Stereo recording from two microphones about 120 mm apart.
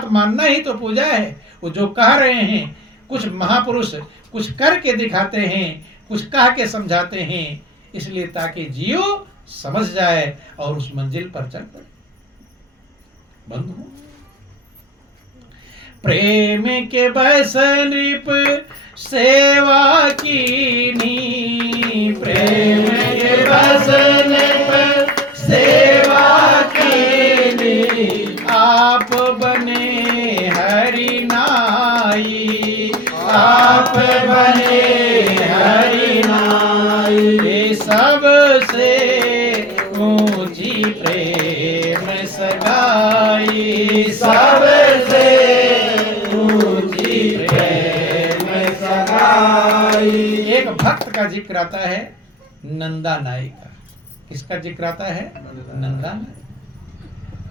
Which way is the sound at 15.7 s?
45° right (ahead or behind).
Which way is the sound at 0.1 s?
45° right (ahead or behind).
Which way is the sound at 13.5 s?
45° right (ahead or behind).